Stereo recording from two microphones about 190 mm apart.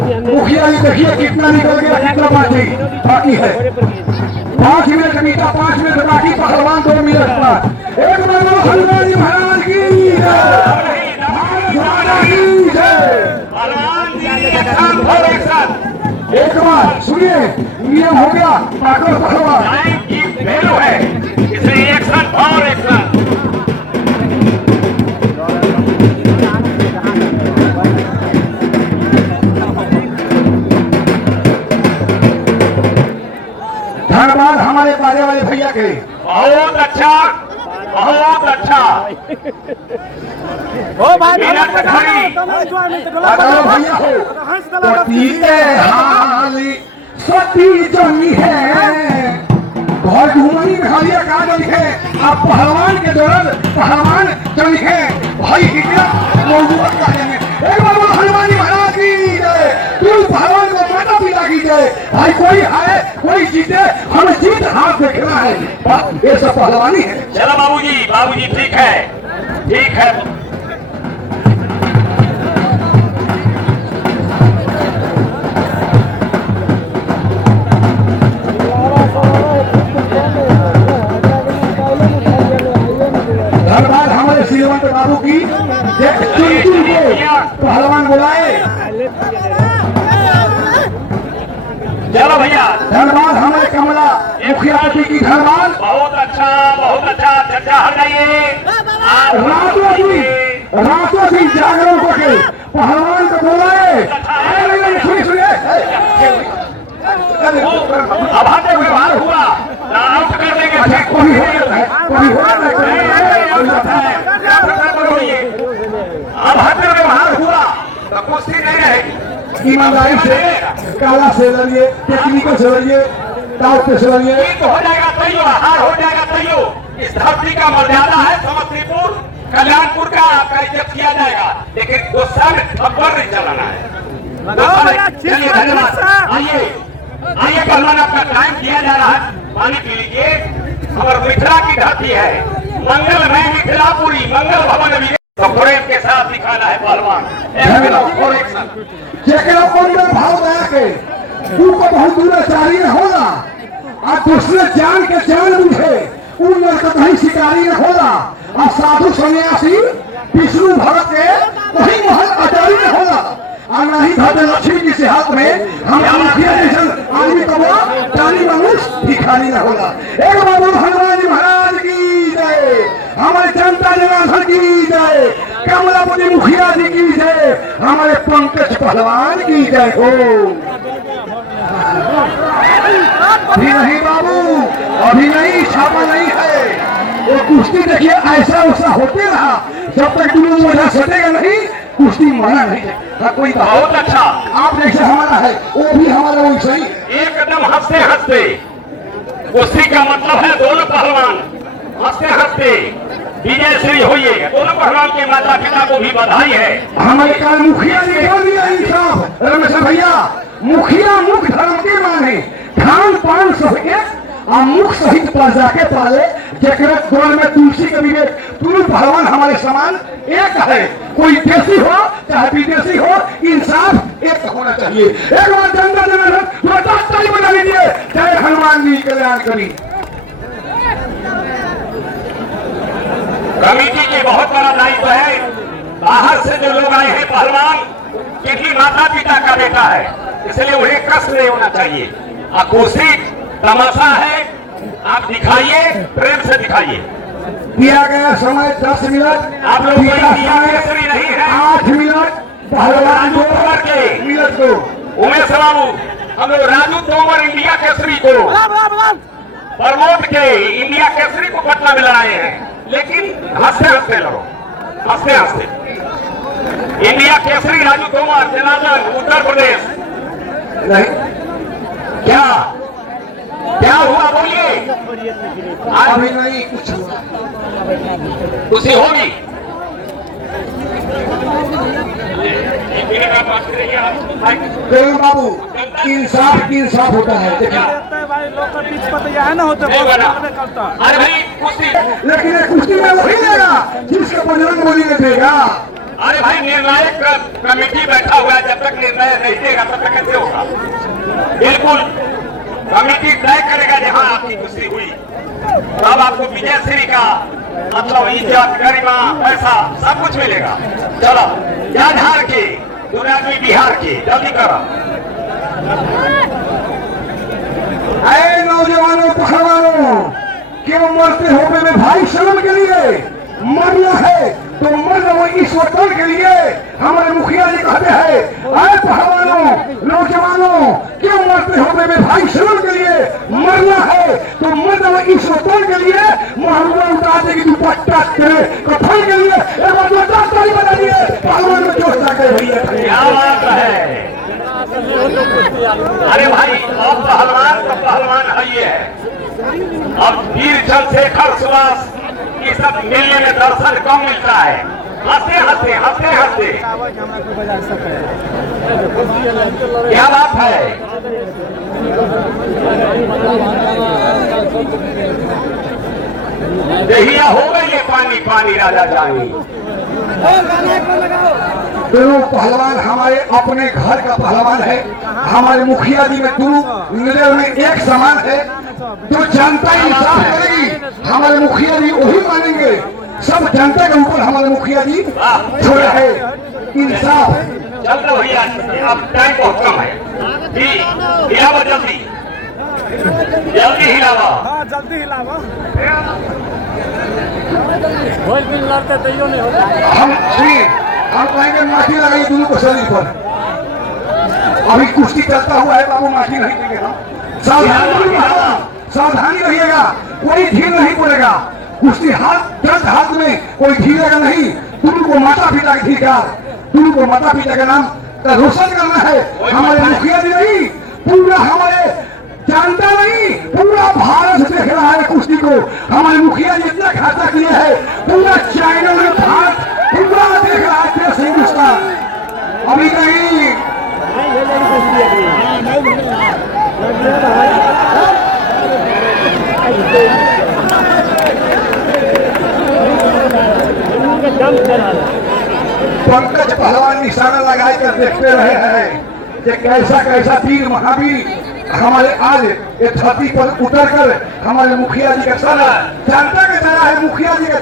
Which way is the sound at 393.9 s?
15° right (ahead or behind).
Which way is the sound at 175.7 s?
15° right (ahead or behind).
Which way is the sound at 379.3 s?
20° right (ahead or behind).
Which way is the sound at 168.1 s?
15° right (ahead or behind).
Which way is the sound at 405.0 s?
15° right (ahead or behind).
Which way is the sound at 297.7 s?
15° right (ahead or behind).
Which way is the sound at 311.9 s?
15° right (ahead or behind).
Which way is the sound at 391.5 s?
15° right (ahead or behind).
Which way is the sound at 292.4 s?
15° right (ahead or behind).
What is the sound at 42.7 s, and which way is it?
Speech, 20° right (ahead or behind).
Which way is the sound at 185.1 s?
5° right (ahead or behind).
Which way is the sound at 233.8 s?
15° right (ahead or behind).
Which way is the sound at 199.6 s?
10° right (ahead or behind).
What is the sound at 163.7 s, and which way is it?
A man's voice, 15° right (ahead or behind).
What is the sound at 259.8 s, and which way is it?
A man's voice, 10° right (ahead or behind).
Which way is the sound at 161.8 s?
15° right (ahead or behind).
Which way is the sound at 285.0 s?
30° right (ahead or behind).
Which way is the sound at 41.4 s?
10° right (ahead or behind).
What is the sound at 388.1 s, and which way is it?
A man's voice, 15° right (ahead or behind).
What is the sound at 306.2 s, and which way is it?
A man's voice, 15° right (ahead or behind).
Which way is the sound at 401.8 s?
15° right (ahead or behind).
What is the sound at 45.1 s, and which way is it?
Speech, 5° right (ahead or behind).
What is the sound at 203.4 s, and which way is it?
A man's voice, 10° right (ahead or behind).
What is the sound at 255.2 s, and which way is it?
A man's voice, 10° right (ahead or behind).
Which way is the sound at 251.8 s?
10° right (ahead or behind).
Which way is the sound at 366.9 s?
15° right (ahead or behind).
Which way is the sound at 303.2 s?
15° right (ahead or behind).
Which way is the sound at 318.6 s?
15° right (ahead or behind).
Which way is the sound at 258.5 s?
20° right (ahead or behind).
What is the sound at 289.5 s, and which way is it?
Speech, 5° left (ahead or behind).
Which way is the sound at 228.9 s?
10° right (ahead or behind).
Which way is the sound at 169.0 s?
15° right (ahead or behind).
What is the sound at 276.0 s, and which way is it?
A man's voice, 20° right (ahead or behind).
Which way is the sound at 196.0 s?
25° right (ahead or behind).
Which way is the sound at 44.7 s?
20° right (ahead or behind).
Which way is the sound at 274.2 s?
15° right (ahead or behind).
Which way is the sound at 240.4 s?
15° right (ahead or behind).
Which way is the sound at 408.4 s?
15° right (ahead or behind).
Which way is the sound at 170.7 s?
15° right (ahead or behind).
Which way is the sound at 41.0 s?
25° right (ahead or behind).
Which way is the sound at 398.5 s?
20° right (ahead or behind).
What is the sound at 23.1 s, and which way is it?
Music, 40° left (ahead or behind).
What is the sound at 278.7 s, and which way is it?
A man's voice, 25° right (ahead or behind).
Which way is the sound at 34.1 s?
10° right (ahead or behind).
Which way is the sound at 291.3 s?
30° right (ahead or behind).